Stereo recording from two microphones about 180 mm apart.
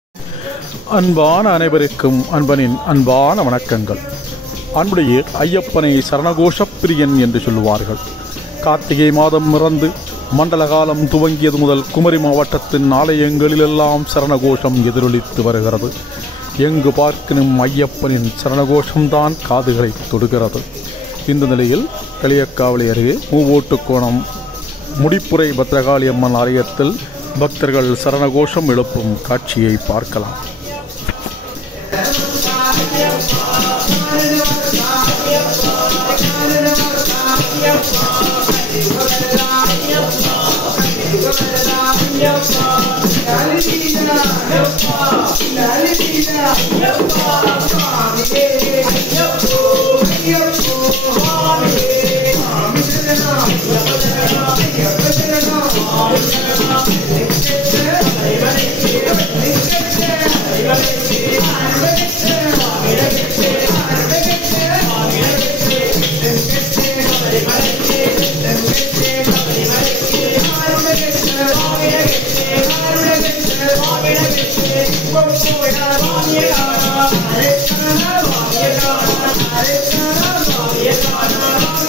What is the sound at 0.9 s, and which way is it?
A man's voice, 35° left (ahead or behind).